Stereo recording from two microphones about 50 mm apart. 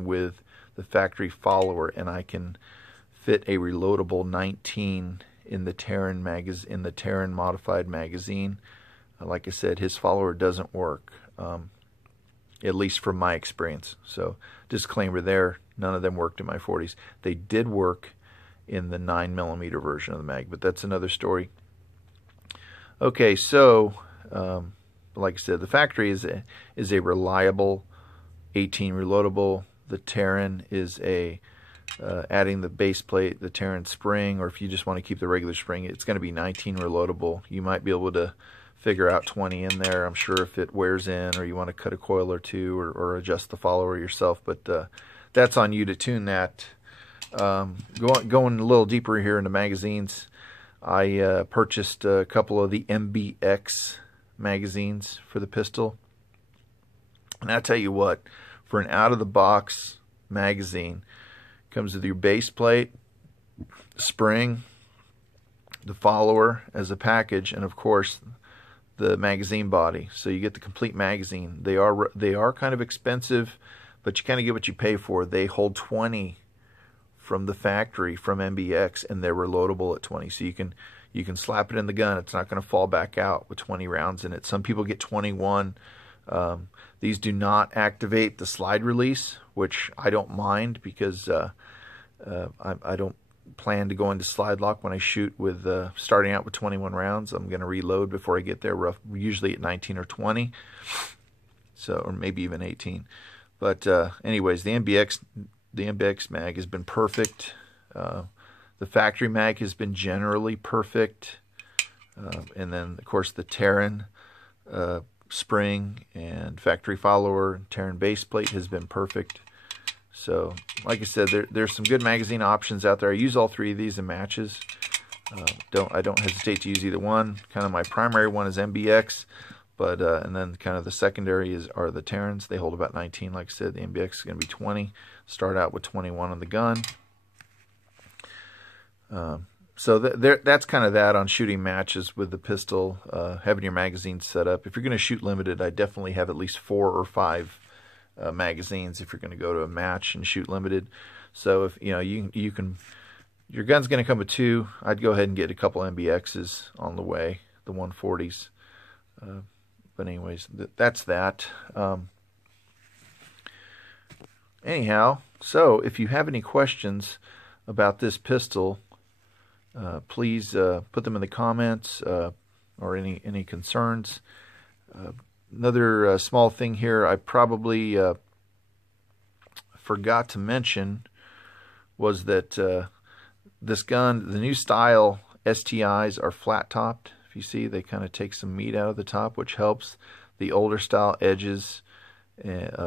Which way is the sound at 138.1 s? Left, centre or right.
Right.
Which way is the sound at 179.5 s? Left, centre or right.
Centre.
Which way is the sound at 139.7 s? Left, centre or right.
Right.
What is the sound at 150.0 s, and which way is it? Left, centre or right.
Speech, right.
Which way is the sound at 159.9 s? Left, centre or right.
Right.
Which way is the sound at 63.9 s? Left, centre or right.
Right.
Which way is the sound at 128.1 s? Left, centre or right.
Centre.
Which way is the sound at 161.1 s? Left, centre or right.
Right.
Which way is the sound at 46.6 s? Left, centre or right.
Centre.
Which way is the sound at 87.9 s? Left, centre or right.
Right.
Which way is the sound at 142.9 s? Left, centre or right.
Right.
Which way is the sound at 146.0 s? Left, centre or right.
Right.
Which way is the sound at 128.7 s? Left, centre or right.
Right.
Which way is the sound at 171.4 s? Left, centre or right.
Right.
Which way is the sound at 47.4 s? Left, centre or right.
Right.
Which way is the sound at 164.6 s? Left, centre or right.
Right.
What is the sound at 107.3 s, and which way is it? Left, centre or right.
Speech, right.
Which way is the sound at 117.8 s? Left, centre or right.
Right.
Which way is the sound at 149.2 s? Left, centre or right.
Right.